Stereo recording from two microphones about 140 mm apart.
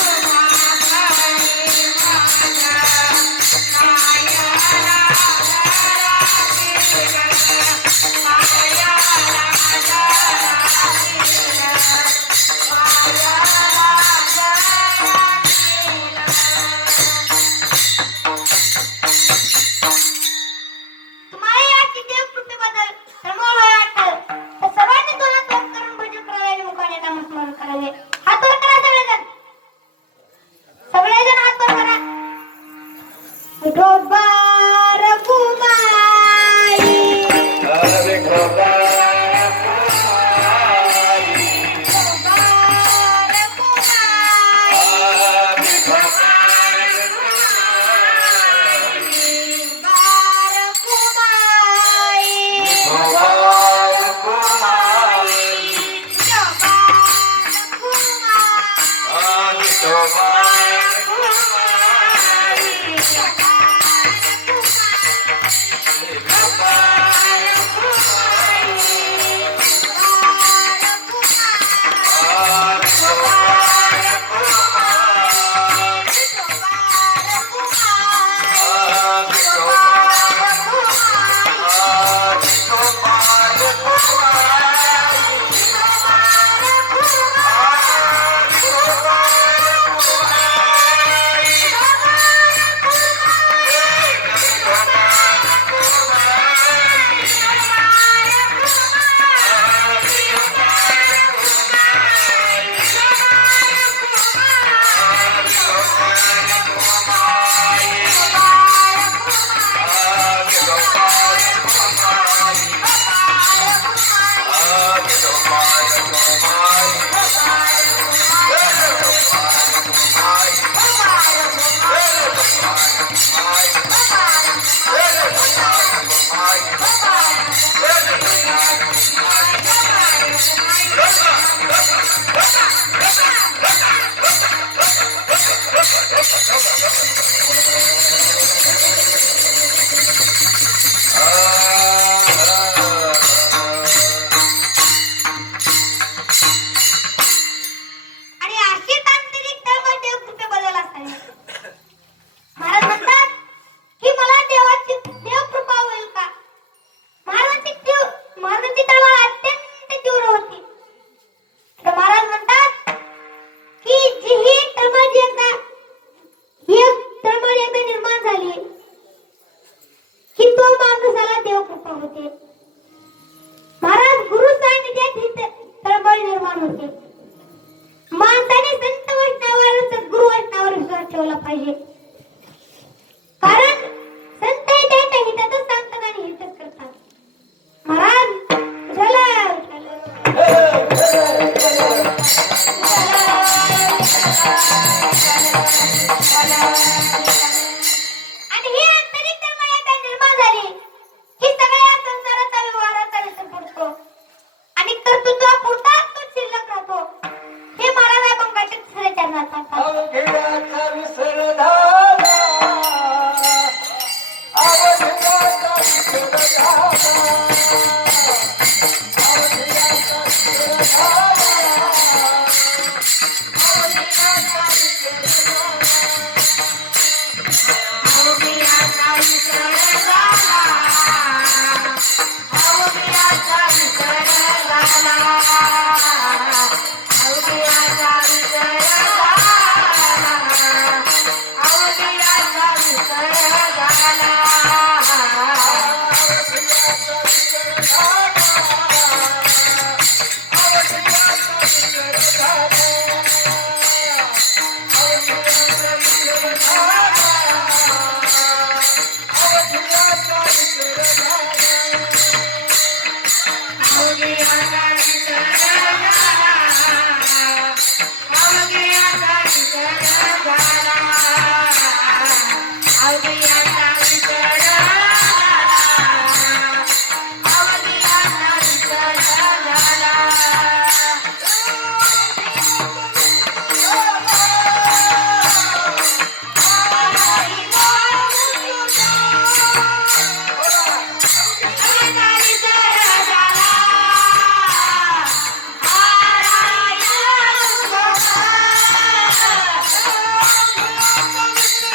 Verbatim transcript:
मारुती मारुती तलवार अत्यंत तीव्र होती. तर महाराज म्हणतात की जी ही तलवार एकदा ही तलवार एकदा निर्माण झाली की तो माणसाला देव कृपा होते. महाराज गुरु सानिध्यात ही तलवार निर्माण होते. माणसाने संत वैष्णवावर सद्गुरु वैष्णवावर विश्वास ठेवला पाहिजे. कारण संत त्यांच्या हितातच सांगतात आणि हितच करतात. महाराज चला आणि ही आंतरिक तळमळ निर्माण झाली की सगळ्या संसाराचा व्यवहाराचा विसर पडतो आणि कर्तृत्व पुरता तो शिल्लक राहतो. हे महाराज पंकाच्या तिसऱ्या चरणात सांगतात. विसर झाला अवघडाचा विसर झाला अवघडाचा विसर झाला अवघडाचा विसर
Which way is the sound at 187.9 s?
10° left (ahead or behind).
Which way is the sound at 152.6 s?
10° left (ahead or behind).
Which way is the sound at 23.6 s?
10° left (ahead or behind).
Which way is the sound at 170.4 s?
10° left (ahead or behind).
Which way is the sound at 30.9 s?
10° left (ahead or behind).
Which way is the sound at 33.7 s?
10° left (ahead or behind).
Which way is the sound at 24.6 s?
10° left (ahead or behind).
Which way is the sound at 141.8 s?
55° right (ahead or behind).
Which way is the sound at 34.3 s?
35° right (ahead or behind).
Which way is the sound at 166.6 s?
10° left (ahead or behind).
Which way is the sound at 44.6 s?
90° right.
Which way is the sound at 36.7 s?
60° right (ahead or behind).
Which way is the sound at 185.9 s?
10° left (ahead or behind).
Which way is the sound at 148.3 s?
Centre (ahead or behind).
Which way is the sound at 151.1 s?
20° left (ahead or behind).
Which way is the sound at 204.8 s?
10° left (ahead or behind).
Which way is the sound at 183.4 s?
10° left (ahead or behind).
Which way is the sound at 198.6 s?
10° left (ahead or behind).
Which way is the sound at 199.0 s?
10° left (ahead or behind).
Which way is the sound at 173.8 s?
10° left (ahead or behind).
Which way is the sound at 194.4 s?
40° right (ahead or behind).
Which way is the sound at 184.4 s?
10° left (ahead or behind).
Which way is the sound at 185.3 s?
10° left (ahead or behind).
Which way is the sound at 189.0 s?
10° left (ahead or behind).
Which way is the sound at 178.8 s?
10° left (ahead or behind).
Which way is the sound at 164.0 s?
10° left (ahead or behind).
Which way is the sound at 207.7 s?
10° left (ahead or behind).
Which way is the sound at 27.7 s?
10° left (ahead or behind).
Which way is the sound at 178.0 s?
10° left (ahead or behind).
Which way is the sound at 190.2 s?
10° left (ahead or behind).